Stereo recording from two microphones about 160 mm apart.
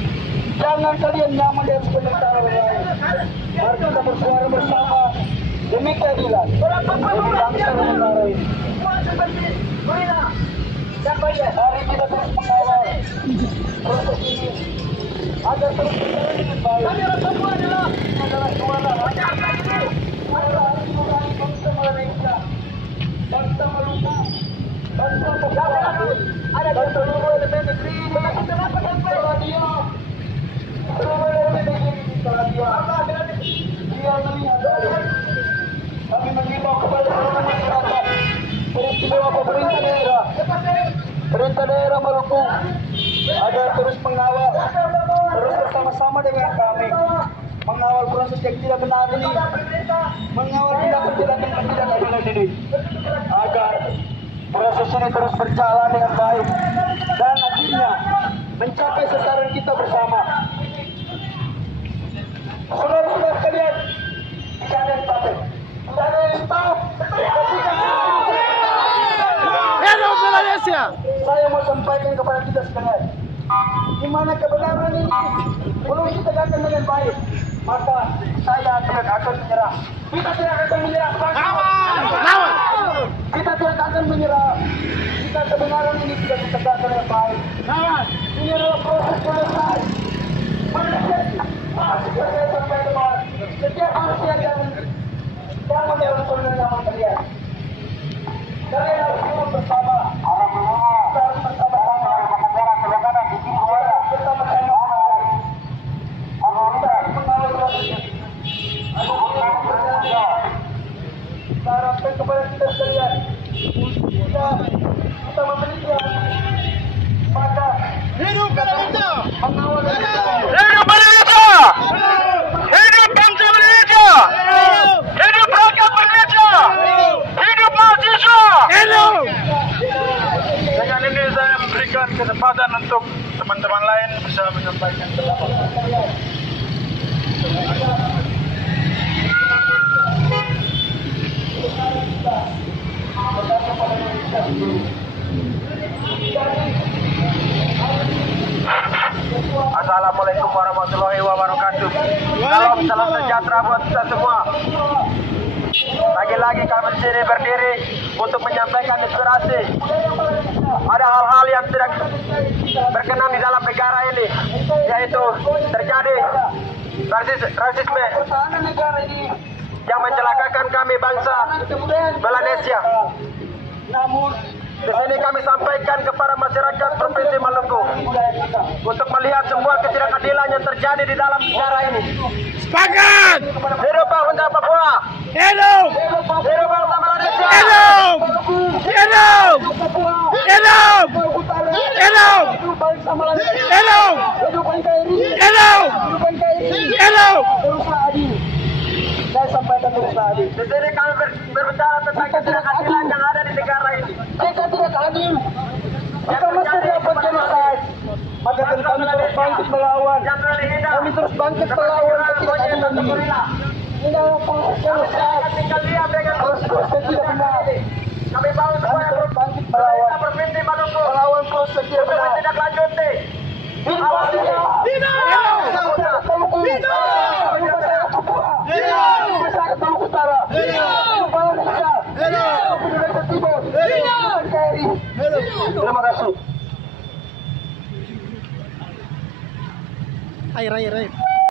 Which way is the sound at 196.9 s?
15° right (ahead or behind).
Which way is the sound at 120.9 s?
20° right (ahead or behind).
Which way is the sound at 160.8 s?
25° right (ahead or behind).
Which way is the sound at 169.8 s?
5° right (ahead or behind).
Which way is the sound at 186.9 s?
15° right (ahead or behind).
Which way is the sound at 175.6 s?
15° right (ahead or behind).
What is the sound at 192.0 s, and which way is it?
Speech, 15° right (ahead or behind).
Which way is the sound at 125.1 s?
10° right (ahead or behind).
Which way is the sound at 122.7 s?
45° right (ahead or behind).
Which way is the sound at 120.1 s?
5° left (ahead or behind).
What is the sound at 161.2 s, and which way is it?
A man's voice, 10° right (ahead or behind).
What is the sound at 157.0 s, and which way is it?
A man's voice, 10° right (ahead or behind).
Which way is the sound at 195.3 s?
20° right (ahead or behind).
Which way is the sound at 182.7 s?
15° right (ahead or behind).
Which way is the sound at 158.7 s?
30° right (ahead or behind).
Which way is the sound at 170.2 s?
15° left (ahead or behind).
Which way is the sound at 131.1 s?
5° right (ahead or behind).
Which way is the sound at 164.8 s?
15° right (ahead or behind).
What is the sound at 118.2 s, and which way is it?
A man's voice, 25° right (ahead or behind).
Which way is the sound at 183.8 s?
Centre (ahead or behind).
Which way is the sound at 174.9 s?
30° right (ahead or behind).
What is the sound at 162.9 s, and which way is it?
Speech, 20° right (ahead or behind).